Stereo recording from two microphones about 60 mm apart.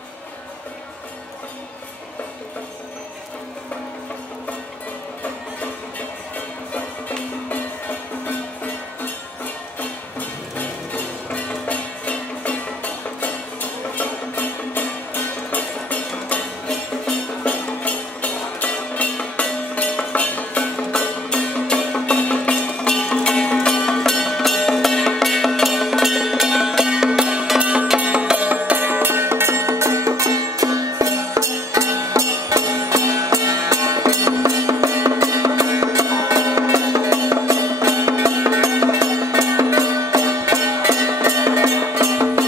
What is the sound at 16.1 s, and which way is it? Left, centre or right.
Music, centre.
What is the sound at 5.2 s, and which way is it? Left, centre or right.
Music, left.